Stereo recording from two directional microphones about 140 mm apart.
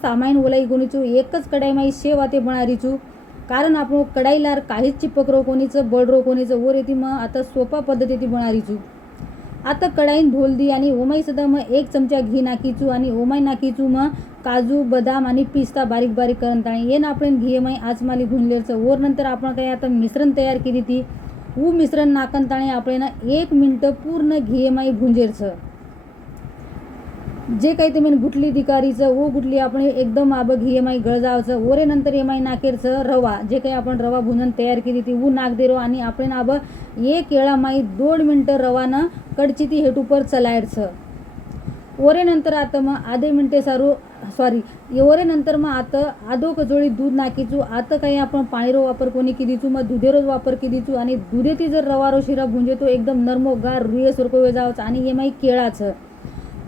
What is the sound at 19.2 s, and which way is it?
A woman's voice, 15° left (ahead or behind).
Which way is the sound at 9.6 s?
15° left (ahead or behind).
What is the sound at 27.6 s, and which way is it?
A woman's voice, 20° left (ahead or behind).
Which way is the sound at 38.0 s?
15° left (ahead or behind).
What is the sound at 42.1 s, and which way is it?
A woman's voice, 10° left (ahead or behind).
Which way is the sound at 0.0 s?
15° left (ahead or behind).